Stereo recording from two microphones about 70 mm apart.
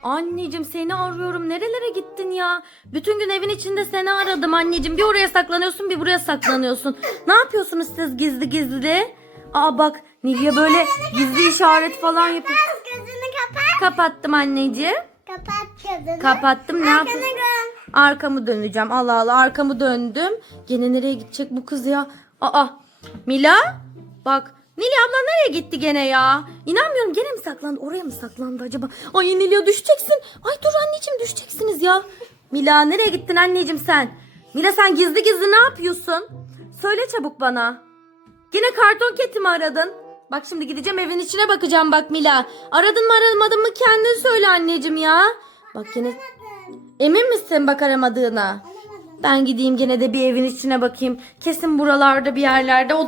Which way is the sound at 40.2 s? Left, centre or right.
Right.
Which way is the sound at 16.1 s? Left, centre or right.
Right.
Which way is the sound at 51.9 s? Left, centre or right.
Centre.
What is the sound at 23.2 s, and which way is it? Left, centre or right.
A woman's voice, centre.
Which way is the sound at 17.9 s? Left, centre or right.
Right.